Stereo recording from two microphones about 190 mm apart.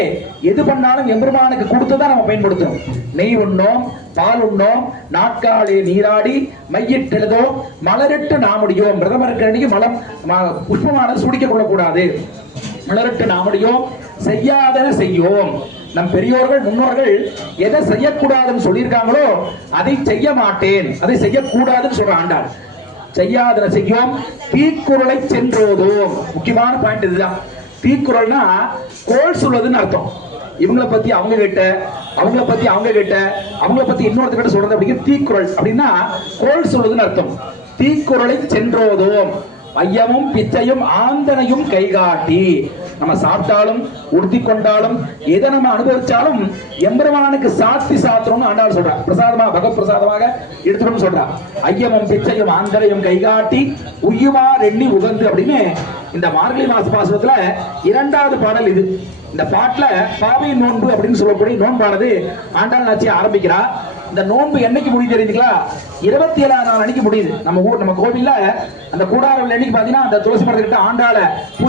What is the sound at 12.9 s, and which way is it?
A man's voice, 60° left (ahead or behind).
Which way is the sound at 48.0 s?
65° left (ahead or behind).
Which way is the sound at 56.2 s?
65° left (ahead or behind).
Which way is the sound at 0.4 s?
65° left (ahead or behind).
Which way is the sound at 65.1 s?
60° left (ahead or behind).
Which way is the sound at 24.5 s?
60° left (ahead or behind).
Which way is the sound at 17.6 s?
60° left (ahead or behind).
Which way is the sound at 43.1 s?
60° left (ahead or behind).